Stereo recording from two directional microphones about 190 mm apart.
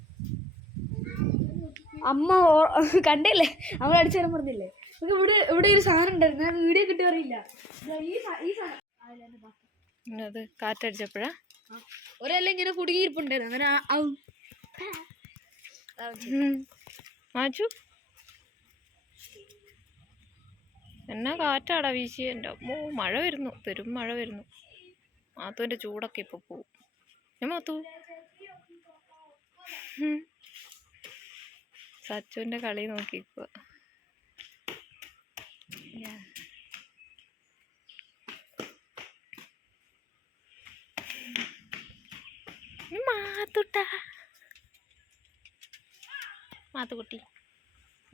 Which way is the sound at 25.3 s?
10° right (ahead or behind).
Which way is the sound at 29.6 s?
10° right (ahead or behind).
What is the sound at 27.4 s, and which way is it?
Speech, 10° right (ahead or behind).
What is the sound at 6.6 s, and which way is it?
A woman's voice, 65° right (ahead or behind).